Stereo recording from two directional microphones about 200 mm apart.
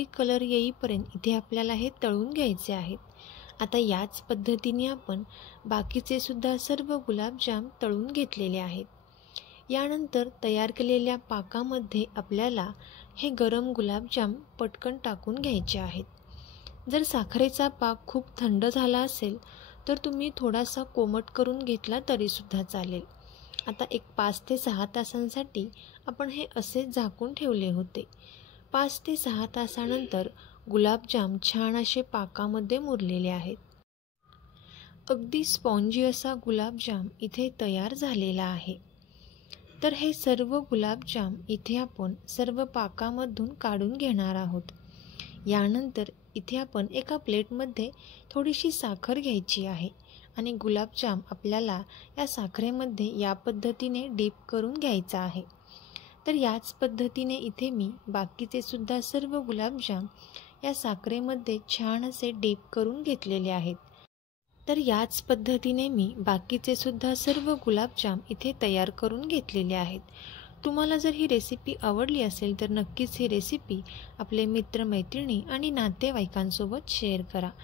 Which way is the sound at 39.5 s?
35° left (ahead or behind).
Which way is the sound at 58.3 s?
35° left (ahead or behind).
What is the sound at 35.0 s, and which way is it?
A woman's voice, 40° left (ahead or behind).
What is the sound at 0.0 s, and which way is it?
Speech, 40° left (ahead or behind).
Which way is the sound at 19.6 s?
35° left (ahead or behind).